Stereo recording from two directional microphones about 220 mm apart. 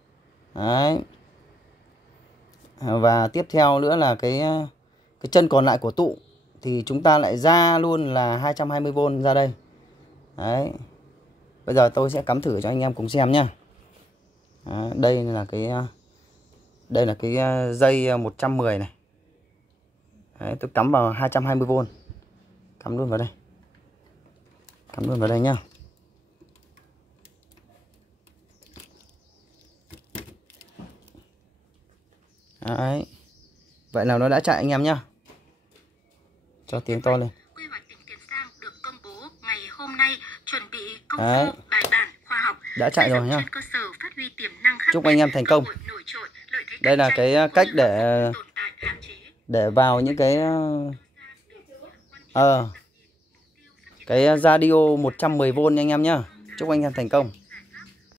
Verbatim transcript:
Đấy. Và tiếp theo nữa là cái cái chân còn lại của tụ thì chúng ta lại ra luôn là hai trăm hai mươi vôn ra đây. Đấy. Bây giờ tôi sẽ cắm thử cho anh em cùng xem nhá. Đấy, đây là cái đây là cái dây một trăm mười này. Đấy, tôi cắm vào hai trăm hai mươi vôn. Cắm luôn vào đây. Cắm luôn vào đây nhá. Đấy. Vậy là nó đã chạy anh em nhá. Cho tiếng to lên. Quy hoạch tỉnh Tiền Giang được công bố ngày hôm nay, chuẩn bị công bố bài bản khoa học. Đã chạy rồi nhá. Cơ sở phát huy tiềm năng khác. Chúc anh em thành công. Đây là cái cách để để vào những cái ờ à, cái radio một trăm mười vôn anh em nhá. Chúc anh em thành công.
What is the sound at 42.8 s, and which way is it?
Speech, 5° right (ahead or behind).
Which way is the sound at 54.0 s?
5° left (ahead or behind).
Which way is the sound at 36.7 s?
15° left (ahead or behind).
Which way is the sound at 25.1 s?
15° left (ahead or behind).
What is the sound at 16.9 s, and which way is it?
Speech, 20° left (ahead or behind).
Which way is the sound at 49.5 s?
10° left (ahead or behind).